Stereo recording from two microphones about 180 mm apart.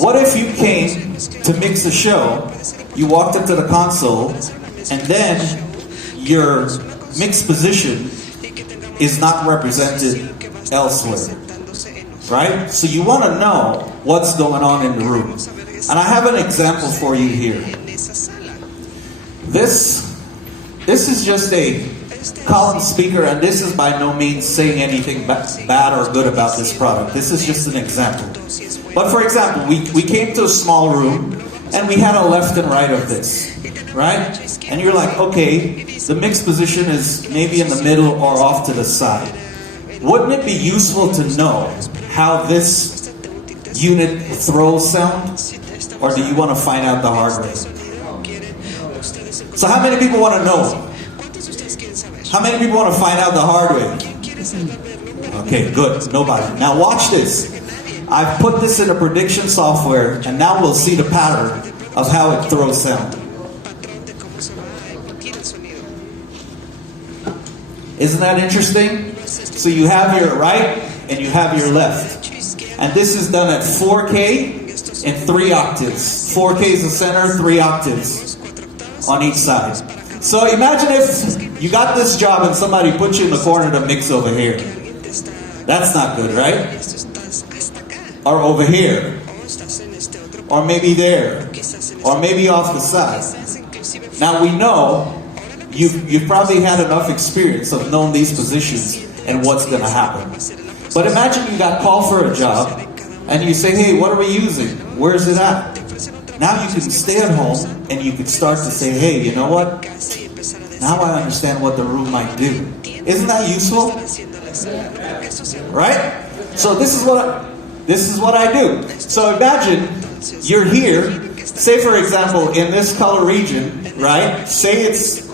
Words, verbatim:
What if you came to mix the show, you walked up to the console, and then your mixed position is not represented elsewhere, right? So you want to know what's going on in the room. And I have an example for you here. This, this is just a column speaker, and this is by no means saying anything ba- bad or good about this product. This is just an example. But for example, we, we came to a small room, and we had a left and right of this, right? And you're like, okay, the mixed position is maybe in the middle or off to the side. Wouldn't it be useful to know how this unit throws sound? Or do you want to find out the hard way? So how many people want to know? How many people want to find out the hard way? Okay, good. Nobody. Now watch this. I've put this in a prediction software, and now we'll see the pattern of how it throws sound. Isn't that interesting? So you have your right and you have your left. And this is done at four K in three octaves. four K is the center, three octaves on each side. So imagine if you got this job and somebody put you in the corner to mix over here. That's not good, right? Or over here. Or maybe there. Or maybe off the side. Now we know You've, you've probably had enough experience of knowing these positions and what's going to happen. But imagine you got called for a job and you say, hey, what are we using? Where's it at? Now you can stay at home and you can start to say, hey, you know what? Now I understand what the room might do. Isn't that useful? Right? So this is what I, this is what I do. So imagine you're here. Say, for example, in this color region, right? Say it's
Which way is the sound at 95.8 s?
40° right (ahead or behind).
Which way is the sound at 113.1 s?
40° right (ahead or behind).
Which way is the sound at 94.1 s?
40° right (ahead or behind).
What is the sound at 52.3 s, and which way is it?
A man's voice, 40° right (ahead or behind).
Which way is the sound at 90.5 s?
40° right (ahead or behind).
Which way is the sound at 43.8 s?
40° right (ahead or behind).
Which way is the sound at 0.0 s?
40° right (ahead or behind).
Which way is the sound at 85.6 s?
40° right (ahead or behind).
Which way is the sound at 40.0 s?
40° right (ahead or behind).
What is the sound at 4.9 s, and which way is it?
A man's voice, 40° right (ahead or behind).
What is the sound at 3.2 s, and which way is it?
A man's voice, 40° right (ahead or behind).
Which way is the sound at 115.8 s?
40° right (ahead or behind).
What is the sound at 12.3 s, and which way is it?
A man's voice, 40° right (ahead or behind).